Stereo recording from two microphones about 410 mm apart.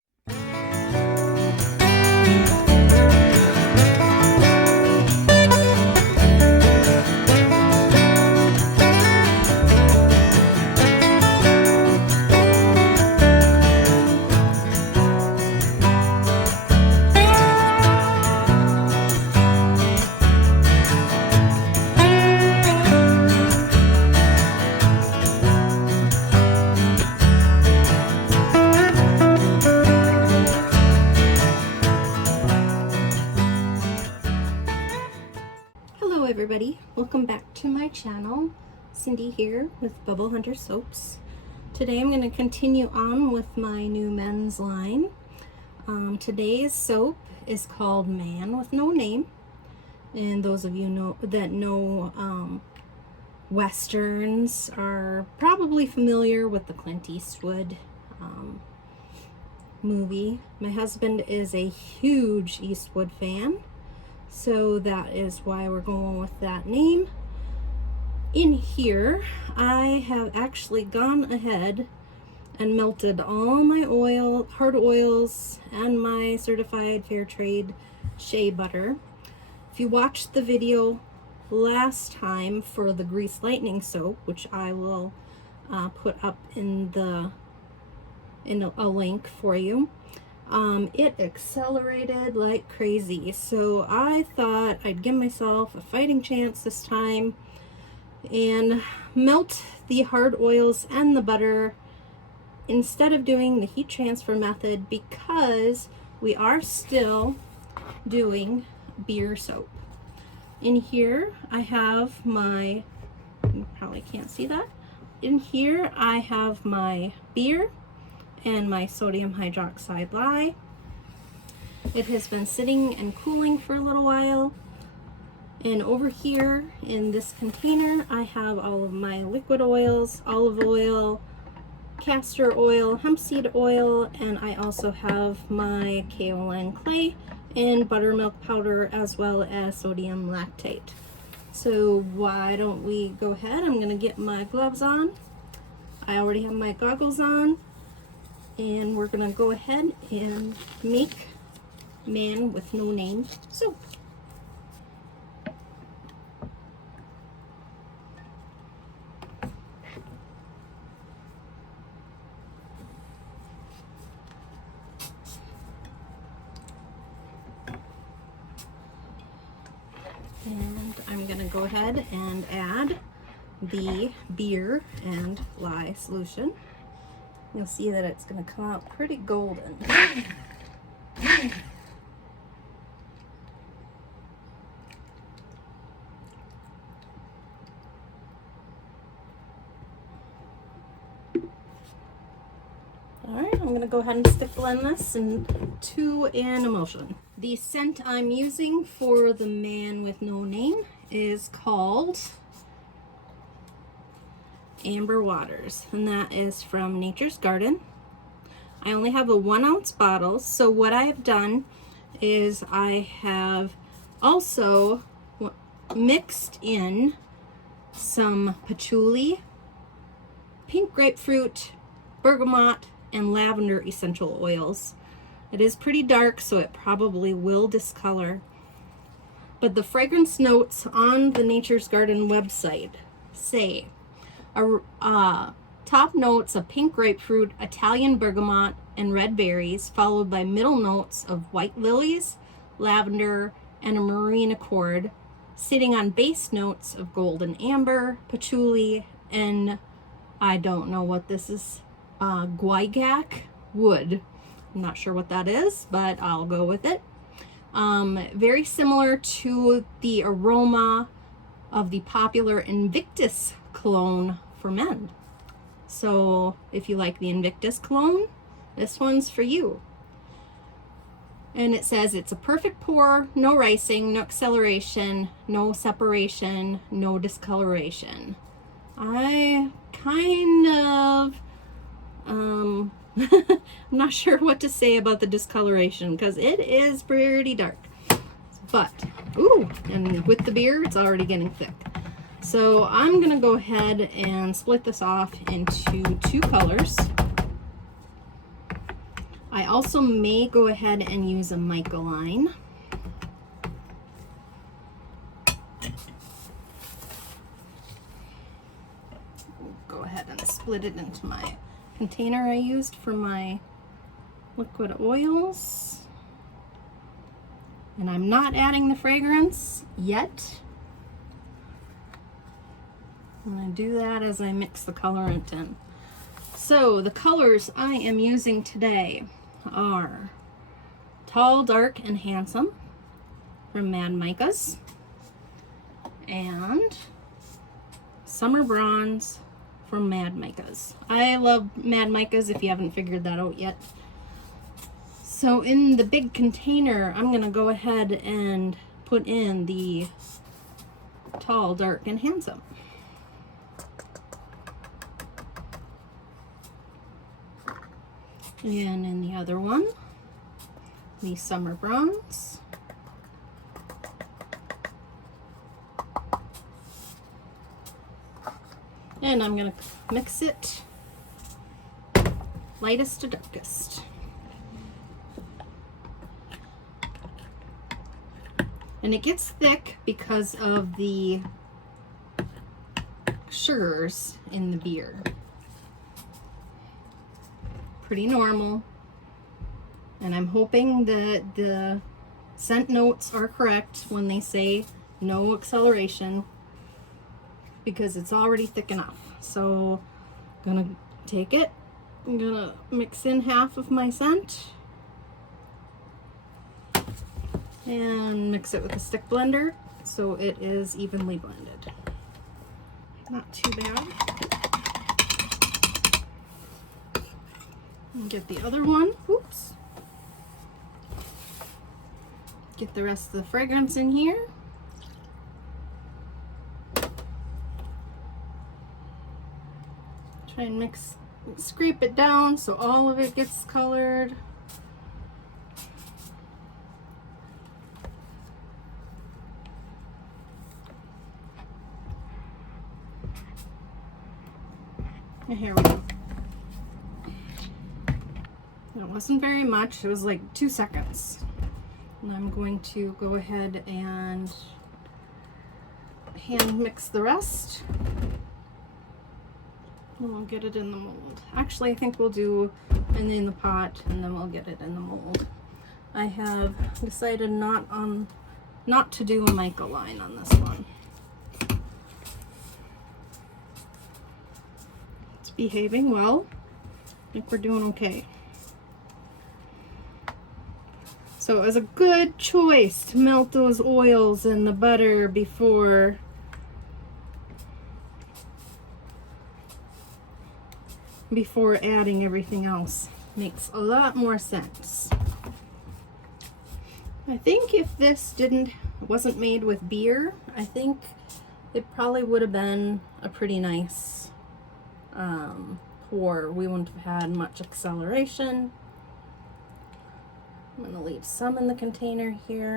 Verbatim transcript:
Everybody, welcome back to my channel. Cindy here with Bubble Hunter Soaps. Today I'm going to continue on with my new men's line. Um, today's soap is called Man with No Name, and those of you know that know um, westerns are probably familiar with the Clint Eastwood um, movie. My husband is a huge Eastwood fan, so that is why we're going with that name. In here, I have actually gone ahead and melted all my oil, hard oils, and my certified fair trade shea butter. If you watched the video last time for the Grease Lightning soap, which I will uh, put up in the in a, a link for you, Um, it accelerated like crazy, so I thought I'd give myself a fighting chance this time and melt the hard oils and the butter instead of doing the heat transfer method, because we are still doing beer soap. In here I have my, you probably can't see that, in here I have my beer and my sodium hydroxide lye. It has been sitting and cooling for a little while. And over here in this container, I have all of my liquid oils, olive oil, castor oil, hemp seed oil, and I also have my kaolin clay and buttermilk powder, as well as sodium lactate. So why don't we go ahead? I'm gonna get my gloves on. I already have my goggles on. And we're gonna go ahead and make Man with No Name soap. And I'm gonna go ahead and add the beer and lye solution. You'll see that it's going to come out pretty golden. Alright, I'm going to go ahead and stick blend this into an emulsion. The scent I'm using for the Man with No Name is called Amber Waters, and that is from Nature's Garden. I only have a one ounce bottle, so what I have done is I have also mixed in some patchouli, pink grapefruit, bergamot, and lavender essential oils. It is pretty dark, so it probably will discolor, but the fragrance notes on the Nature's Garden website say A, uh, top notes of pink grapefruit, Italian bergamot, and red berries, followed by middle notes of white lilies, lavender, and a marine accord, sitting on base notes of golden amber, patchouli, and I don't know what this is, uh, guaiac wood. I'm not sure what that is, but I'll go with it. Um, very similar to the aroma of the popular Invictus cologne for men. So if you like the Invictus cologne, this one's for you. And it says it's a perfect pour, no ricing, no acceleration, no separation, no discoloration. I kind of, um, I'm not sure what to say about the discoloration because it is pretty dark. But, ooh, and with the beer, it's already getting thick. So I'm gonna go ahead and split this off into two colors. I also may go ahead and use a Mycoline. Go ahead and split it into my container I used for my liquid oils. And I'm not adding the fragrance yet. I'm going to do that as I mix the colorant in. So the colors I am using today are Tall, Dark, and Handsome from Mad Micas, and Summer Bronze from Mad Micas. I love Mad Micas if you haven't figured that out yet. So in the big container, I'm going to go ahead and put in the Tall, Dark, and Handsome. And in the other one, the Summer Bronze. And I'm going to mix it lightest to darkest. And it gets thick because of the sugars in the beer. Pretty normal. And I'm hoping that the scent notes are correct when they say no acceleration, because it's already thick enough. So I'm gonna take it, I'm gonna mix in half of my scent and mix it with a stick blender so it is evenly blended. Not too bad. And get the other one. Oops. Get the rest of the fragrance in here. Try and mix, scrape it down so all of it gets colored. And here we go. It wasn't very much, it was like two seconds. And I'm going to go ahead and hand mix the rest. And we'll get it in the mold. Actually, I think we'll do it in the pot and then we'll get it in the mold. I have decided not on not to do a Mycoline on this one. It's behaving well. I think we're doing okay. So it was a good choice to melt those oils in the butter before before adding everything else. Makes a lot more sense. I think if this didn't wasn't made with beer, I think it probably would have been a pretty nice um, pour. We wouldn't have had much acceleration. I'm going to leave some in the container here.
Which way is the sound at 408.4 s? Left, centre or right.
Centre.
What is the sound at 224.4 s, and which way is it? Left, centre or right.
Speech, centre.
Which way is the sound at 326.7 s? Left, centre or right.
Centre.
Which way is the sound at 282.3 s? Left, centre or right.
Centre.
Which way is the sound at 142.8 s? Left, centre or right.
Centre.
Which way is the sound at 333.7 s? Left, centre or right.
Centre.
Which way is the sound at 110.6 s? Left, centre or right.
Centre.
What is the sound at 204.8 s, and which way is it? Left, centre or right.
Speech, centre.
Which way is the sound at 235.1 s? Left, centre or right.
Centre.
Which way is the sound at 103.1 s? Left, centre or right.
Centre.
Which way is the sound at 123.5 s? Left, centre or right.
Centre.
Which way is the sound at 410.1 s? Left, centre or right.
Centre.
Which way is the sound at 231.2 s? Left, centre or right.
Right.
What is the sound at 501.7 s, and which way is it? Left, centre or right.
Speech, centre.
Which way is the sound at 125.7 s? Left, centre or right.
Centre.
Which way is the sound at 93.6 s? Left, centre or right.
Centre.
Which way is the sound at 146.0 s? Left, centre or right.
Centre.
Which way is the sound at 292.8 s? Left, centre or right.
Centre.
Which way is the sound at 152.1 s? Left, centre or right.
Centre.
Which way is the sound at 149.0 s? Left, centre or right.
Centre.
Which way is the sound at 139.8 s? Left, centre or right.
Centre.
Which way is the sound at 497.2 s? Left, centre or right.
Centre.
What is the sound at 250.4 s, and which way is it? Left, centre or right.
A woman's voice, centre.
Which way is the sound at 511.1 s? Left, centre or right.
Centre.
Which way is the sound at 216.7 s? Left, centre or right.
Centre.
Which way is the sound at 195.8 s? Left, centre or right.
Centre.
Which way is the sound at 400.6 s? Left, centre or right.
Centre.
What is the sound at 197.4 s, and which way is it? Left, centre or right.
Speech, centre.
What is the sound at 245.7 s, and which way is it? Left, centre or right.
A woman's voice, centre.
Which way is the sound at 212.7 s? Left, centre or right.
Centre.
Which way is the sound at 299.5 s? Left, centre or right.
Centre.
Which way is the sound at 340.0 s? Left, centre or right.
Centre.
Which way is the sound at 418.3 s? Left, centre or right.
Centre.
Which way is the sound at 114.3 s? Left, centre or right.
Centre.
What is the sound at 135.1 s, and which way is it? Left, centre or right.
Speech, centre.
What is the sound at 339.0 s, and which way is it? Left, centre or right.
Speech, right.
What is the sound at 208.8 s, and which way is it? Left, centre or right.
Speech, centre.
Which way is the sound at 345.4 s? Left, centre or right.
Centre.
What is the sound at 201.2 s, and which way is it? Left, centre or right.
Speech, centre.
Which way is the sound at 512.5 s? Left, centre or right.
Right.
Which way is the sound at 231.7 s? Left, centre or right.
Centre.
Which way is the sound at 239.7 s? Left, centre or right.
Centre.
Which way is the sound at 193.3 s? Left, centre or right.
Centre.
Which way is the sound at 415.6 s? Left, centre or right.
Centre.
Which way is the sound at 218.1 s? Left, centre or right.
Centre.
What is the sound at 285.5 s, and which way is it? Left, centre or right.
Speech, centre.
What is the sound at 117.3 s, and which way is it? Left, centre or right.
Speech, centre.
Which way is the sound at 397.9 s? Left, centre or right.
Centre.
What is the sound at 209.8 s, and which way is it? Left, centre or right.
Speech, centre.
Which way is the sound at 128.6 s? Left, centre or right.
Centre.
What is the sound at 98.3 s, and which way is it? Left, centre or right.
Speech, centre.